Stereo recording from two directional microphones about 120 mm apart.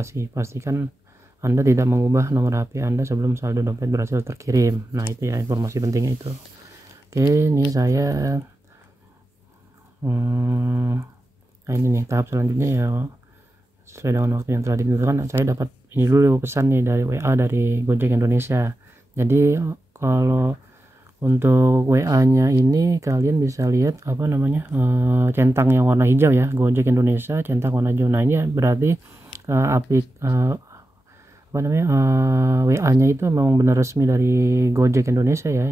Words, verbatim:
Pastikan Anda tidak mengubah nomor H P Anda sebelum saldo dompet berhasil terkirim. Nah itu ya informasi pentingnya itu. Oke, ini saya hmm, nah ini nih tahap selanjutnya ya, sesuai dengan waktu yang telah ditentukan. Saya dapat ini dulu pesan nih dari W A dari Gojek Indonesia. Jadi kalau untuk W A nya ini kalian bisa lihat apa namanya uh, centang yang warna hijau ya, Gojek Indonesia centang warna hijau. Nah ini berarti uh, aplik uh, apa namanya uh, W A nya itu memang benar resmi dari Gojek Indonesia ya.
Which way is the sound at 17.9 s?
20° right (ahead or behind).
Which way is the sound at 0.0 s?
25° right (ahead or behind).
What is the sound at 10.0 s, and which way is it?
Speech, 20° right (ahead or behind).